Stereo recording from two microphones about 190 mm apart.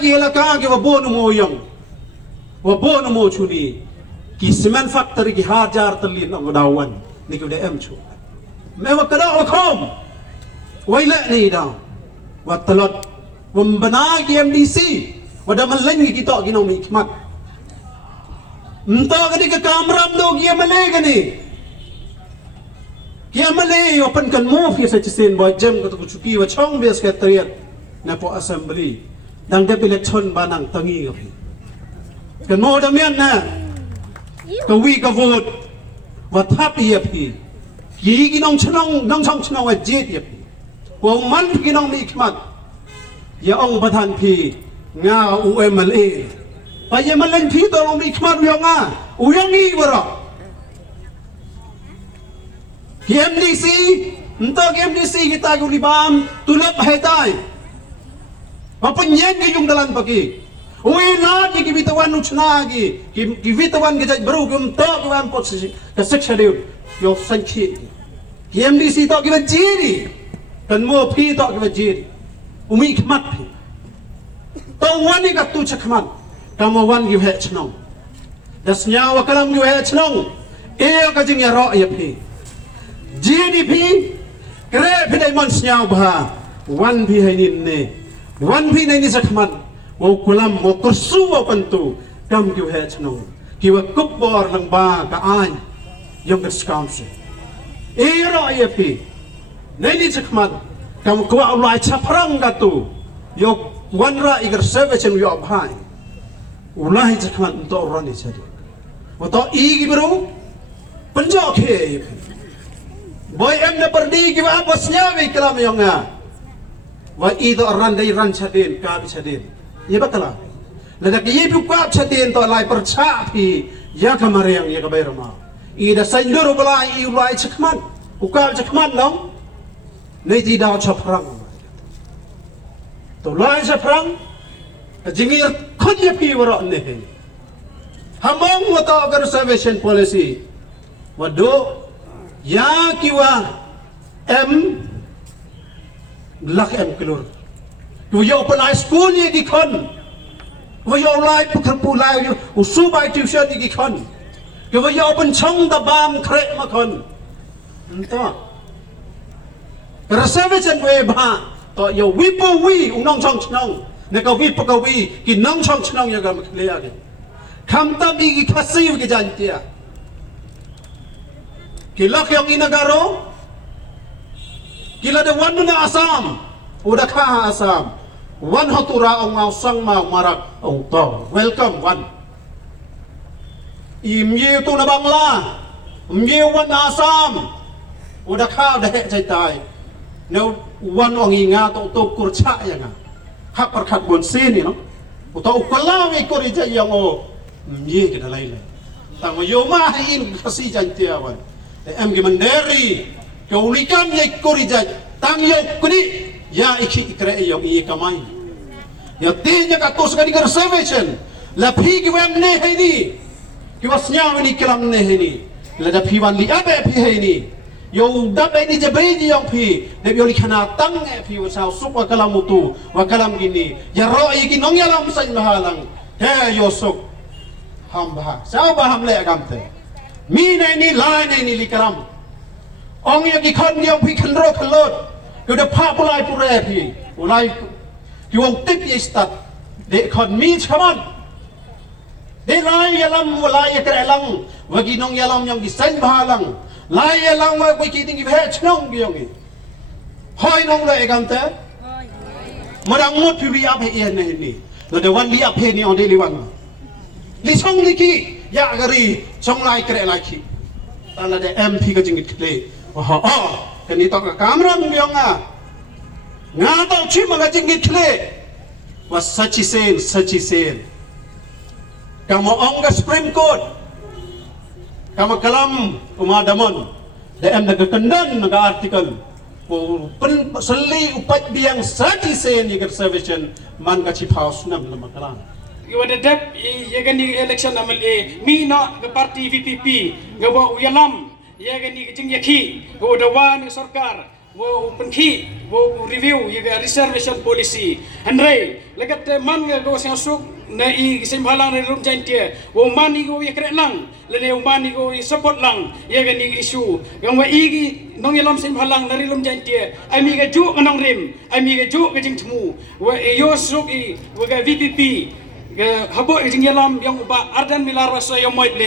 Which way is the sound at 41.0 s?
20° left (ahead or behind).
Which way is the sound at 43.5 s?
15° left (ahead or behind).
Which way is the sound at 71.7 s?
20° left (ahead or behind).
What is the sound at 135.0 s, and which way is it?
A man's voice, 20° left (ahead or behind).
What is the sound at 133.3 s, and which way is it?
A man's voice, 15° left (ahead or behind).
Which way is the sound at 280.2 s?
20° left (ahead or behind).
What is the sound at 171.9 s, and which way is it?
A man's voice, 20° left (ahead or behind).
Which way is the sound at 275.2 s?
20° left (ahead or behind).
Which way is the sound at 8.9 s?
20° left (ahead or behind).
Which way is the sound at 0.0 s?
15° left (ahead or behind).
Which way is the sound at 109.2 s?
20° left (ahead or behind).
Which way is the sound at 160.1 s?
20° left (ahead or behind).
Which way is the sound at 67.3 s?
20° left (ahead or behind).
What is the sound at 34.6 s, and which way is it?
A man's voice, 15° left (ahead or behind).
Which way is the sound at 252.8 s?
20° left (ahead or behind).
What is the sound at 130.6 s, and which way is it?
A man's voice, 15° left (ahead or behind).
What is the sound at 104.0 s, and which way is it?
A man's voice, 15° left (ahead or behind).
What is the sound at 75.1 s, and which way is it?
A man's voice, 15° left (ahead or behind).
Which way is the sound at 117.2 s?
20° left (ahead or behind).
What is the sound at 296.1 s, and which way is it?
A man's voice, 45° left (ahead or behind).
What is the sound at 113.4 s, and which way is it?
A man's voice, 15° left (ahead or behind).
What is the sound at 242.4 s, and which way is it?
A man's voice, 20° left (ahead or behind).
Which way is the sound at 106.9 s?
15° left (ahead or behind).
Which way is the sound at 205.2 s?
20° left (ahead or behind).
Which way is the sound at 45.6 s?
15° left (ahead or behind).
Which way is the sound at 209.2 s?
20° left (ahead or behind).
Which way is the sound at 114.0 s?
15° left (ahead or behind).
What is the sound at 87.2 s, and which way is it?
A man's voice, 15° left (ahead or behind).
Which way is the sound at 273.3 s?
20° left (ahead or behind).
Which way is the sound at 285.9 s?
45° left (ahead or behind).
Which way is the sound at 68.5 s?
15° left (ahead or behind).